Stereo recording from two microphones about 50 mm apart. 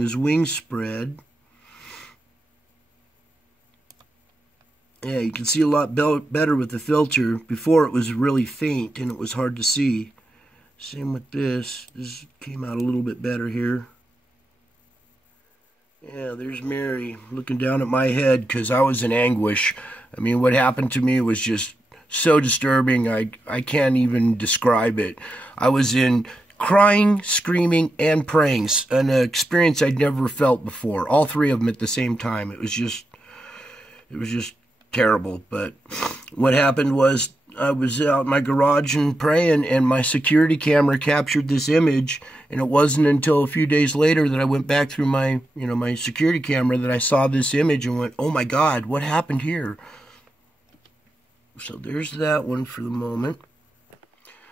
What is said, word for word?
His wings spread. Yeah, you can see a lot better with the filter. Before it was really faint and it was hard to see. Same with this. This came out a little bit better here. Yeah, there's Mary looking down at my head because I was in anguish. I mean, what happened to me was just so disturbing. I, I can't even describe it. I was in crying, screaming, and praying. An experience I'd never felt before. All three of them at the same time. It was just, it was just terrible. But what happened was I was out in my garage and praying, and my security camera captured this image, and it wasn't until a few days later that I went back through my, you know, my security camera that I saw this image and went, oh my God, what happened here? So there's that one for the moment.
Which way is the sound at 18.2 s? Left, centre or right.
Left.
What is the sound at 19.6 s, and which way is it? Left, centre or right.
Speech, left.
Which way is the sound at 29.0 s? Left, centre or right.
Centre.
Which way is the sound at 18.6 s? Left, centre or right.
Left.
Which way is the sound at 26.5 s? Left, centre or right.
Left.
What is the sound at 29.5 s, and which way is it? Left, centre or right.
Speech, centre.